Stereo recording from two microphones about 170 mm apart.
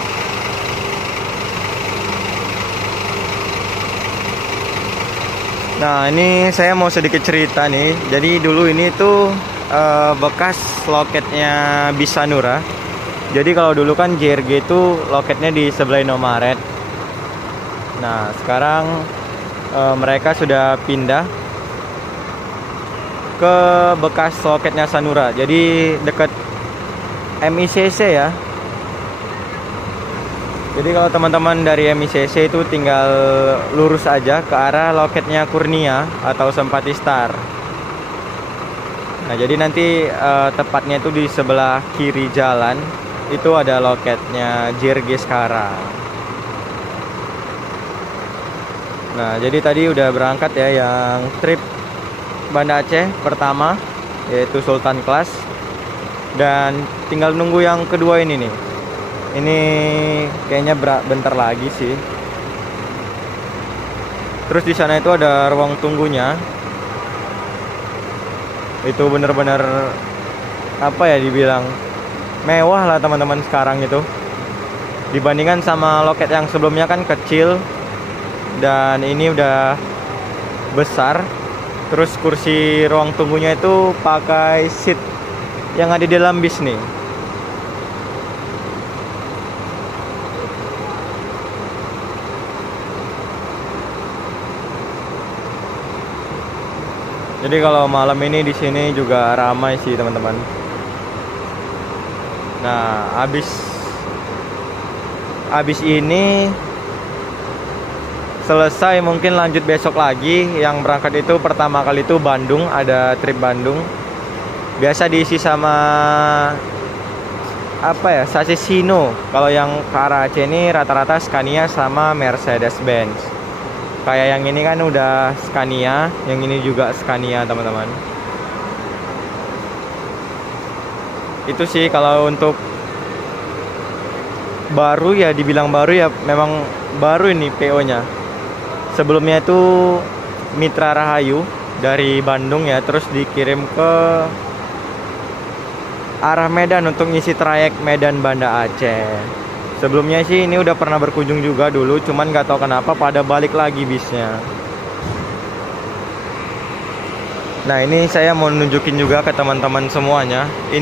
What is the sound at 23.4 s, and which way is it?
Speech, centre (ahead or behind).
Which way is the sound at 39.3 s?
5° left (ahead or behind).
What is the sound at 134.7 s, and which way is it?
Speech, centre (ahead or behind).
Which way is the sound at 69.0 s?
5° left (ahead or behind).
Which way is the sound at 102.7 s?
5° right (ahead or behind).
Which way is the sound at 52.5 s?
5° right (ahead or behind).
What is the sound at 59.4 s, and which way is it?
Speech, 10° left (ahead or behind).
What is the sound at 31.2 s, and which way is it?
Speech, centre (ahead or behind).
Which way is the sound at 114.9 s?
5° left (ahead or behind).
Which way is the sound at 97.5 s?
5° left (ahead or behind).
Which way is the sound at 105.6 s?
5° right (ahead or behind).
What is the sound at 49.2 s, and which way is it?
Speech, centre (ahead or behind).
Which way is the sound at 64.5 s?
Centre (ahead or behind).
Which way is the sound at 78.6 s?
Centre (ahead or behind).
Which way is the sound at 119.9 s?
10° right (ahead or behind).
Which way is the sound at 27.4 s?
10° right (ahead or behind).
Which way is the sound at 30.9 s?
20° left (ahead or behind).